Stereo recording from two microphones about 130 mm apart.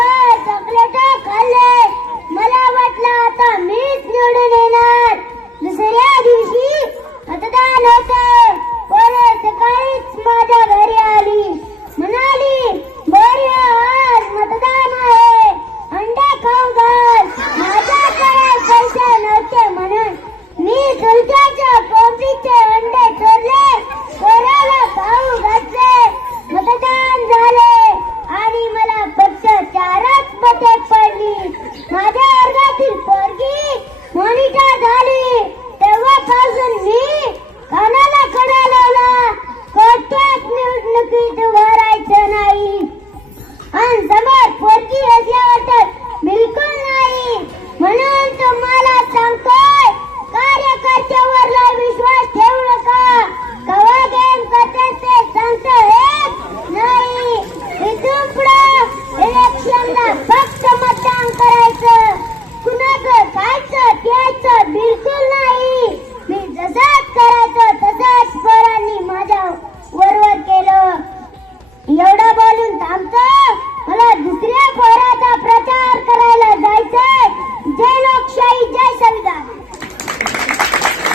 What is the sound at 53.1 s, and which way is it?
Run, centre (ahead or behind).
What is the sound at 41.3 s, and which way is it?
Child singing, 15° right (ahead or behind).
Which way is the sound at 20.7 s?
15° right (ahead or behind).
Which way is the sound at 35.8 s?
15° right (ahead or behind).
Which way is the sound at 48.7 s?
10° right (ahead or behind).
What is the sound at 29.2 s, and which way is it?
Child singing, 15° right (ahead or behind).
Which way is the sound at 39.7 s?
15° right (ahead or behind).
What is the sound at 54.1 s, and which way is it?
Child singing, 5° right (ahead or behind).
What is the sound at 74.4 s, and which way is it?
Child singing, 5° right (ahead or behind).